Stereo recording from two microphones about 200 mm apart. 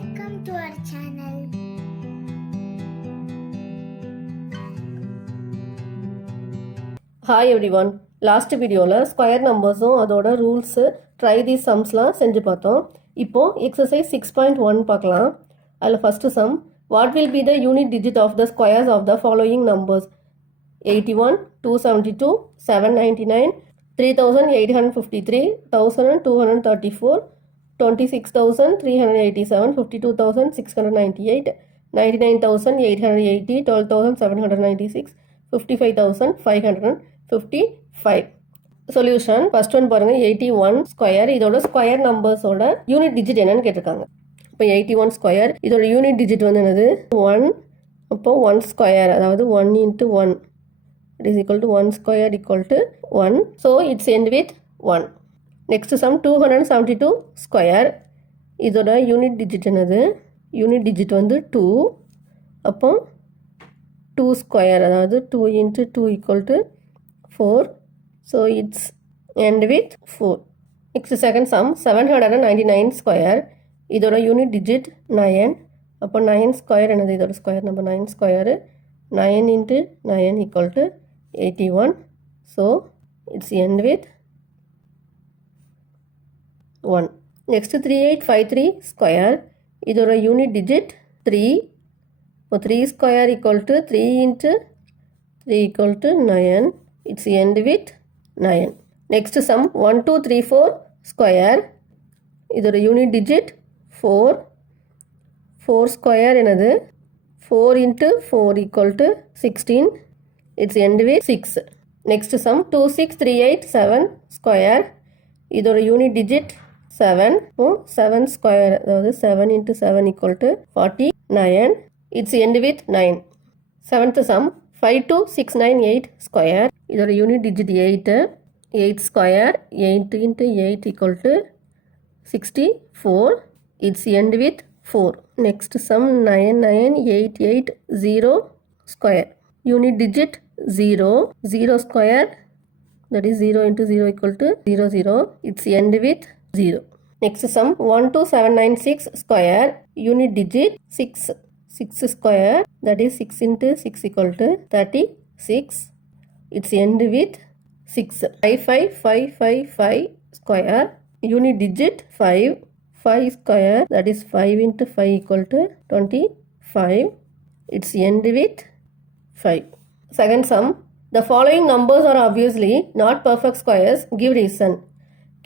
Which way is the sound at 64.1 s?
40° right (ahead or behind).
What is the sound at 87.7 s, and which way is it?
A woman's voice, 45° right (ahead or behind).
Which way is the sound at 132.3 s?
50° right (ahead or behind).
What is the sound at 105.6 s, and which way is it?
Speech, 45° right (ahead or behind).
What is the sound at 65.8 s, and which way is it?
A woman's voice, 45° right (ahead or behind).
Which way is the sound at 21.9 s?
35° right (ahead or behind).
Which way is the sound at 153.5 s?
40° right (ahead or behind).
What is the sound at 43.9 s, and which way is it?
A woman's voice, 35° right (ahead or behind).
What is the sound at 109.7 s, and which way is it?
A woman's voice, 45° right (ahead or behind).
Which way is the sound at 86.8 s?
35° right (ahead or behind).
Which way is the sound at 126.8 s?
55° right (ahead or behind).